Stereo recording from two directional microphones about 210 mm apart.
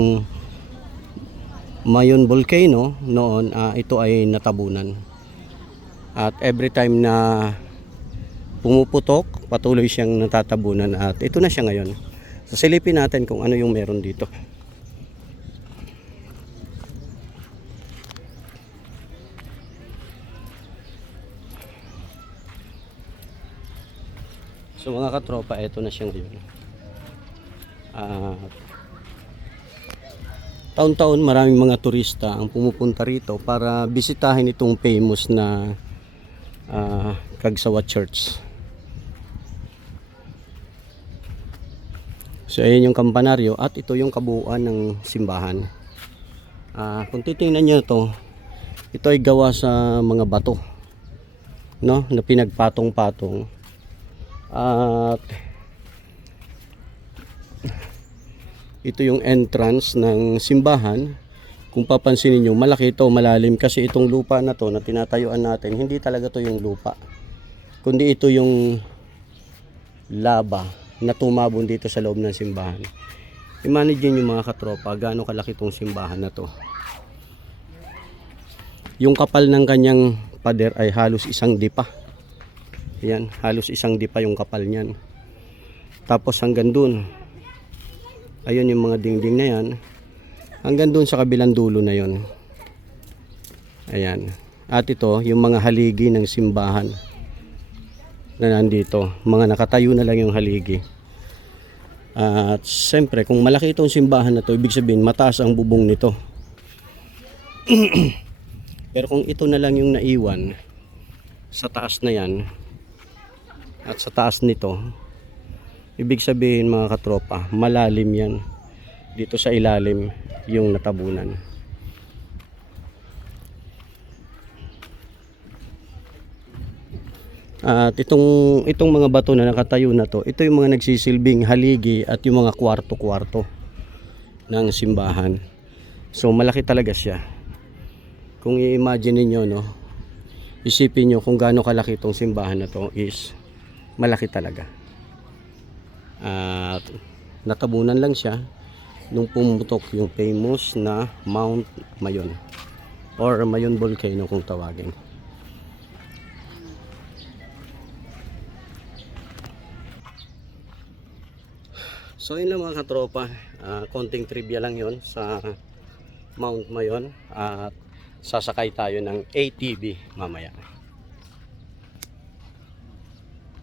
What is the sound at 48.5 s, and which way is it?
Speech, 15° right (ahead or behind).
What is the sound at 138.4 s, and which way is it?
Speech, 15° right (ahead or behind).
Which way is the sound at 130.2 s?
15° right (ahead or behind).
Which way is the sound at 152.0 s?
15° right (ahead or behind).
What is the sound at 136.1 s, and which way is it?
Speech, 10° right (ahead or behind).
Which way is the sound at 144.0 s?
15° left (ahead or behind).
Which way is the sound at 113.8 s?
15° right (ahead or behind).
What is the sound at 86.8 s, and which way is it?
Speech, 10° right (ahead or behind).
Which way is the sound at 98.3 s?
20° right (ahead or behind).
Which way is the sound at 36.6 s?
5° right (ahead or behind).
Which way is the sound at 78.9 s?
25° right (ahead or behind).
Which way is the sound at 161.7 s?
20° right (ahead or behind).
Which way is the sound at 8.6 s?
Centre (ahead or behind).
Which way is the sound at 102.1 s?
30° right (ahead or behind).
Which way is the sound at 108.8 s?
35° right (ahead or behind).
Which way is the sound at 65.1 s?
15° right (ahead or behind).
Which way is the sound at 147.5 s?
25° right (ahead or behind).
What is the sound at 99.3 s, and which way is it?
Speech, 15° right (ahead or behind).